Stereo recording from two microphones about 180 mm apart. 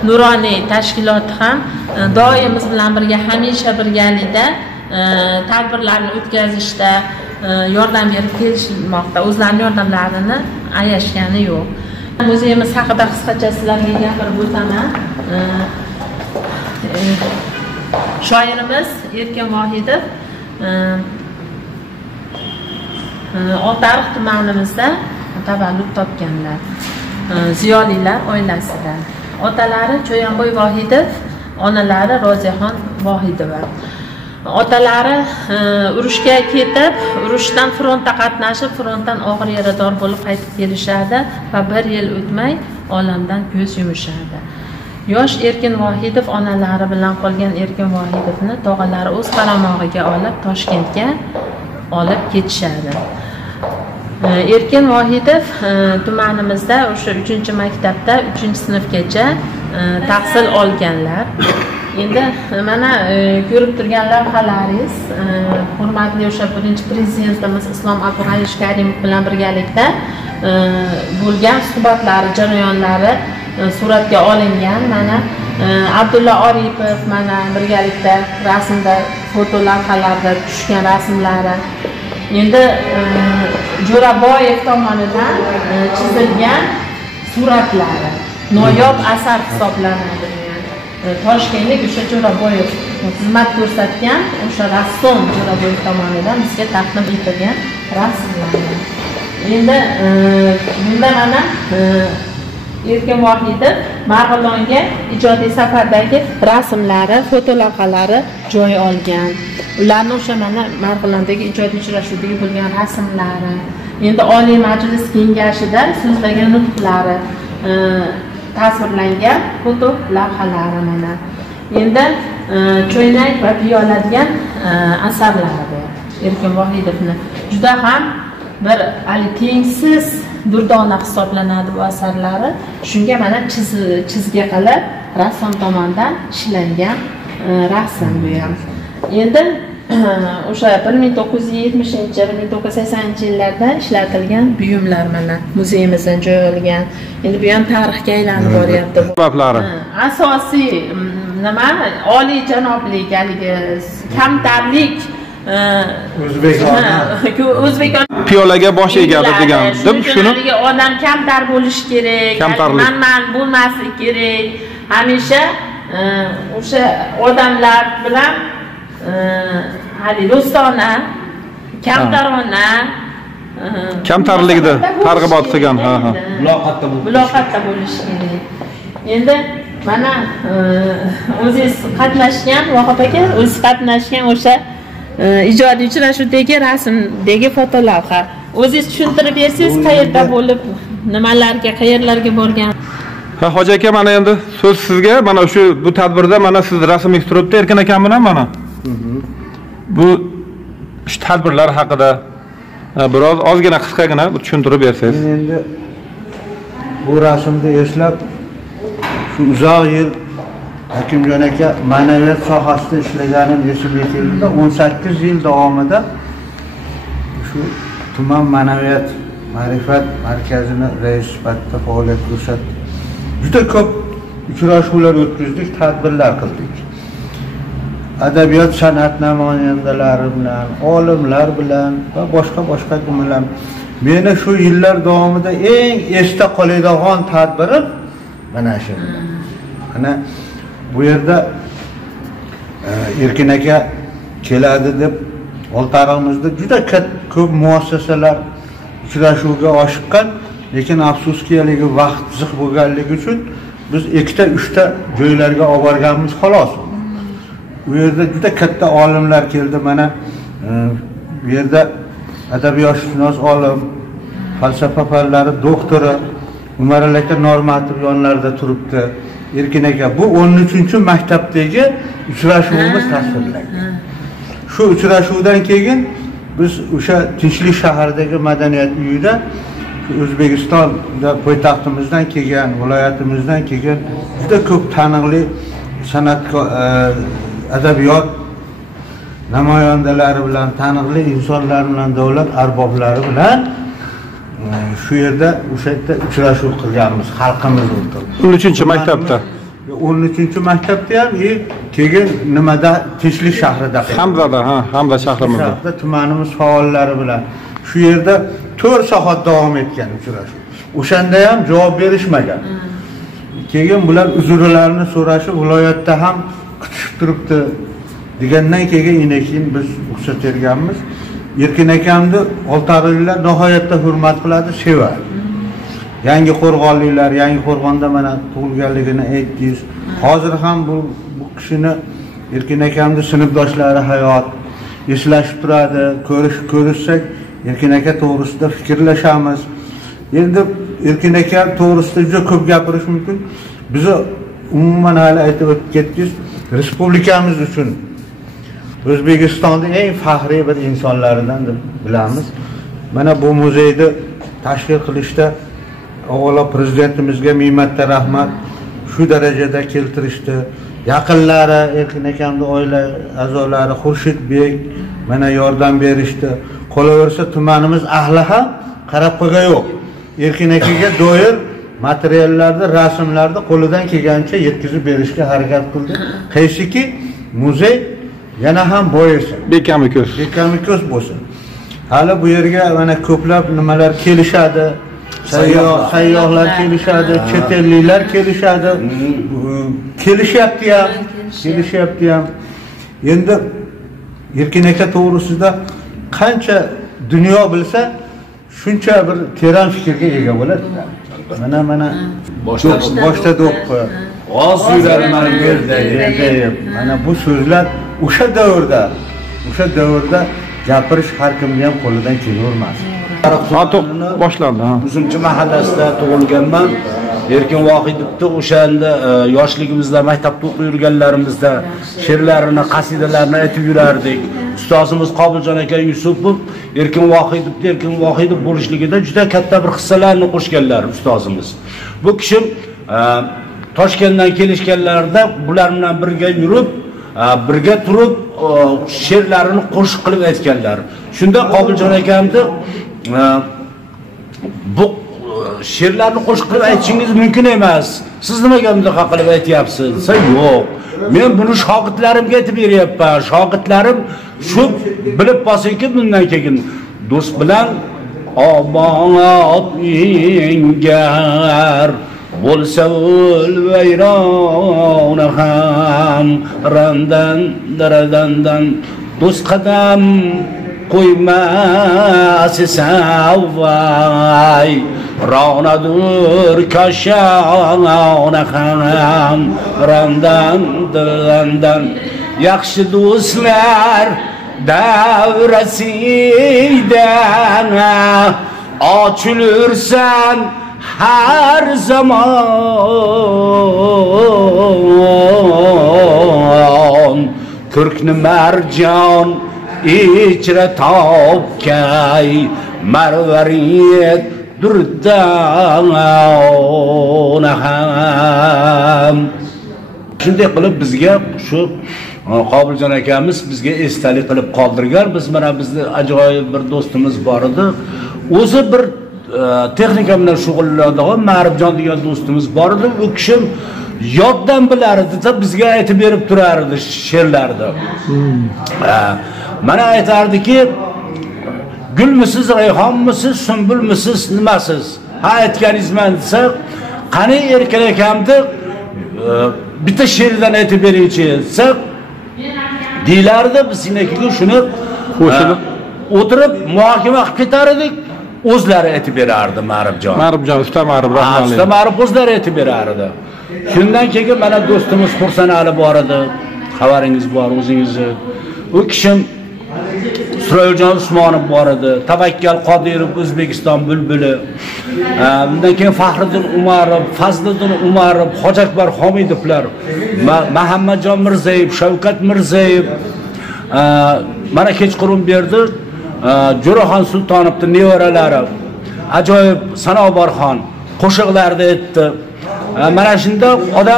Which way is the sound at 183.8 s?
35° right (ahead or behind).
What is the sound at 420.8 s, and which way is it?
A man's voice, 10° left (ahead or behind).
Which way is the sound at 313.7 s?
10° right (ahead or behind).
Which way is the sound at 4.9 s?
25° left (ahead or behind).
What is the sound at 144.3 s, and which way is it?
Speech, 55° right (ahead or behind).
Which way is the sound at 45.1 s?
Centre (ahead or behind).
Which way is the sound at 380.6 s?
10° right (ahead or behind).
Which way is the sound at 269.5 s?
10° right (ahead or behind).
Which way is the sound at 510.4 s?
5° left (ahead or behind).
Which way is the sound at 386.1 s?
5° right (ahead or behind).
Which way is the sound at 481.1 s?
Centre (ahead or behind).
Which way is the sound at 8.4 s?
15° left (ahead or behind).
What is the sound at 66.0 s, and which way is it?
A woman's voice, centre (ahead or behind).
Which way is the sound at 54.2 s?
5° left (ahead or behind).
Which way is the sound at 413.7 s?
10° right (ahead or behind).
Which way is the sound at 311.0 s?
Centre (ahead or behind).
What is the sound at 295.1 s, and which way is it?
A man's voice, 5° right (ahead or behind).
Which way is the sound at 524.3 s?
Centre (ahead or behind).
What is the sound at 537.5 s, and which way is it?
A man's voice, centre (ahead or behind).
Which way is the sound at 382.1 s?
5° left (ahead or behind).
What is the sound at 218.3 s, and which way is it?
A man's voice, 10° right (ahead or behind).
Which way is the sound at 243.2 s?
5° right (ahead or behind).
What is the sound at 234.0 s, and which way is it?
A man's voice, 10° right (ahead or behind).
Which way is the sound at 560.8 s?
5° left (ahead or behind).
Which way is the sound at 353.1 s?
5° right (ahead or behind).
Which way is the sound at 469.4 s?
Centre (ahead or behind).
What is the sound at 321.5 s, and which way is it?
A man's voice, 10° right (ahead or behind).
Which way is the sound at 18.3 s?
50° right (ahead or behind).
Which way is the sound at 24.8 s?
5° right (ahead or behind).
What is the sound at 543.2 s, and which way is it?
A man's voice, centre (ahead or behind).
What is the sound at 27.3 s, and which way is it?
Speech, centre (ahead or behind).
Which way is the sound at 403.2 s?
Centre (ahead or behind).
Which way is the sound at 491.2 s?
5° left (ahead or behind).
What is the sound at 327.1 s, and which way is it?
A man's voice, 10° right (ahead or behind).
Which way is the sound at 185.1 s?
55° right (ahead or behind).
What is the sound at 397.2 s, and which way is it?
A man's voice, 5° right (ahead or behind).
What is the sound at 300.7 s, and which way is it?
A man's voice, 5° right (ahead or behind).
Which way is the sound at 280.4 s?
5° right (ahead or behind).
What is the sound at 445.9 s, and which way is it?
A man's voice, centre (ahead or behind).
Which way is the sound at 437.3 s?
5° right (ahead or behind).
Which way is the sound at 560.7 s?
5° left (ahead or behind).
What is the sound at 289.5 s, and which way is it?
A man's voice, 10° right (ahead or behind).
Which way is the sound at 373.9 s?
Centre (ahead or behind).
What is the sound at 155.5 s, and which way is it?
Speech, 25° right (ahead or behind).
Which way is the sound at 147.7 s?
60° right (ahead or behind).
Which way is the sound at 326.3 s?
5° right (ahead or behind).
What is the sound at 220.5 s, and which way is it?
A man's voice, 10° right (ahead or behind).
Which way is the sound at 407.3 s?
10° right (ahead or behind).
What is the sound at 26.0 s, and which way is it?
Speech, centre (ahead or behind).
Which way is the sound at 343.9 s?
10° right (ahead or behind).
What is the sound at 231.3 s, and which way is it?
A man's voice, centre (ahead or behind).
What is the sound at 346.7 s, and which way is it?
A man's voice, centre (ahead or behind).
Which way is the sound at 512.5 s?
5° left (ahead or behind).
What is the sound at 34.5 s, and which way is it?
Speech, 5° left (ahead or behind).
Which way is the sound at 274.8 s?
5° right (ahead or behind).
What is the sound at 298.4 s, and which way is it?
A man's voice, centre (ahead or behind).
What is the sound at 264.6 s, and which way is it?
A man's voice, 5° right (ahead or behind).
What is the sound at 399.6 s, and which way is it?
A man's voice, 5° left (ahead or behind).